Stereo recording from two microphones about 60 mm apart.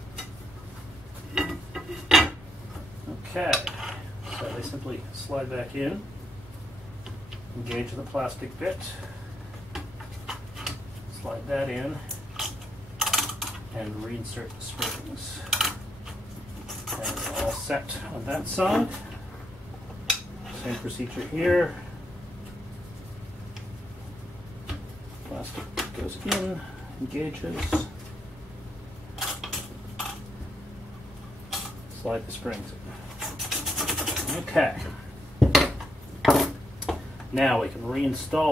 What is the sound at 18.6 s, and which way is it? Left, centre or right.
Speech, centre.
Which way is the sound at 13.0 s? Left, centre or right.
Centre.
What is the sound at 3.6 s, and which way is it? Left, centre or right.
Dishes, centre.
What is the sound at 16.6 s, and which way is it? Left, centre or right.
Filing, centre.